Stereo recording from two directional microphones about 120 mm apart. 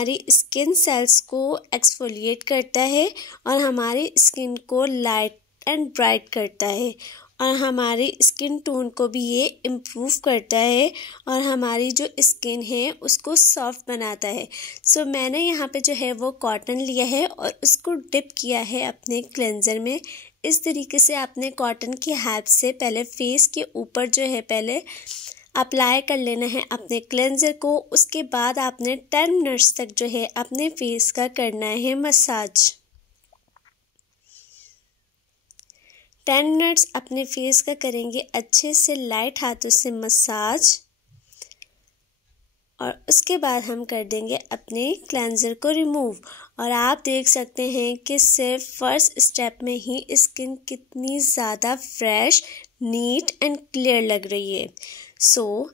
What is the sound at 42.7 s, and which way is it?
A woman's voice, 25° left (ahead or behind).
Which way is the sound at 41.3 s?
30° left (ahead or behind).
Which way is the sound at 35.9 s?
25° left (ahead or behind).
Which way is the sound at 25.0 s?
5° left (ahead or behind).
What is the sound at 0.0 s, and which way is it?
A woman's voice, 40° left (ahead or behind).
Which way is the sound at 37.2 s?
30° left (ahead or behind).